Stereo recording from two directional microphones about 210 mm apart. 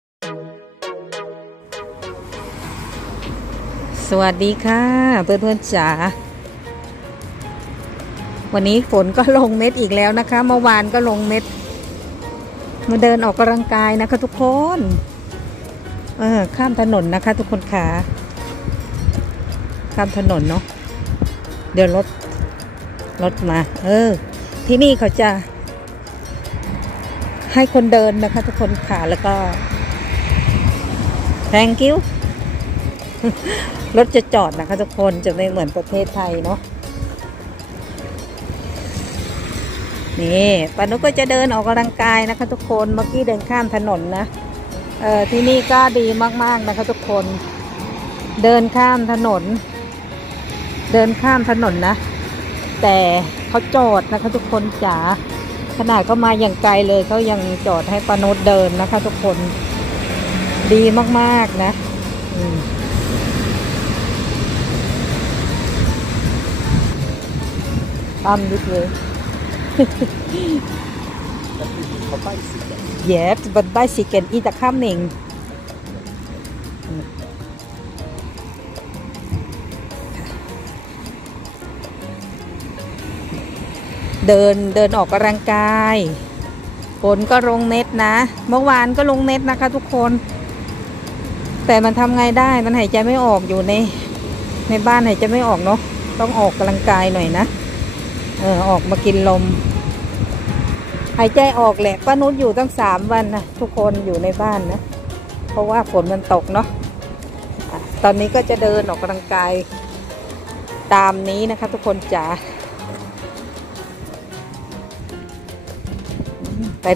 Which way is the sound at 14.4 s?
10° right (ahead or behind).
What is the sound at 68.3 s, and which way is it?
Speech, 5° right (ahead or behind).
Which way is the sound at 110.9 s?
Centre (ahead or behind).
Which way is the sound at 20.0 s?
5° left (ahead or behind).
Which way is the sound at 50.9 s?
15° left (ahead or behind).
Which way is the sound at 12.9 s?
15° left (ahead or behind).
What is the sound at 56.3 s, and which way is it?
Speech, 30° left (ahead or behind).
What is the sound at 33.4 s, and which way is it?
Speech, 5° left (ahead or behind).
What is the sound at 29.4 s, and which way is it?
Music, 55° left (ahead or behind).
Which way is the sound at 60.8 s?
35° left (ahead or behind).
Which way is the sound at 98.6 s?
5° left (ahead or behind).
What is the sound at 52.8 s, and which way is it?
Speech, 25° left (ahead or behind).